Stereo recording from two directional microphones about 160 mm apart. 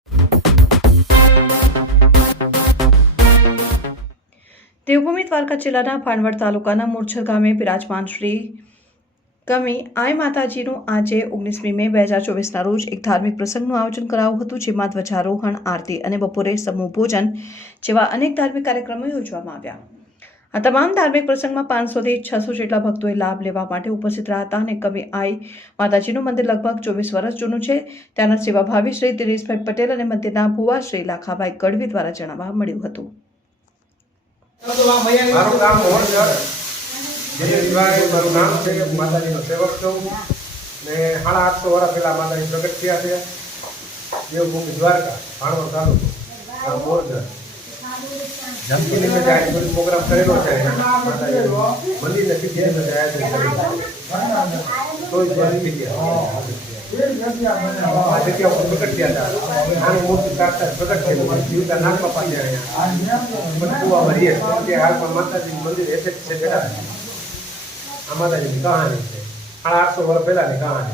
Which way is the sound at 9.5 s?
15° left (ahead or behind).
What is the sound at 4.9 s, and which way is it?
Speech, 10° left (ahead or behind).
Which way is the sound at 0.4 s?
Centre (ahead or behind).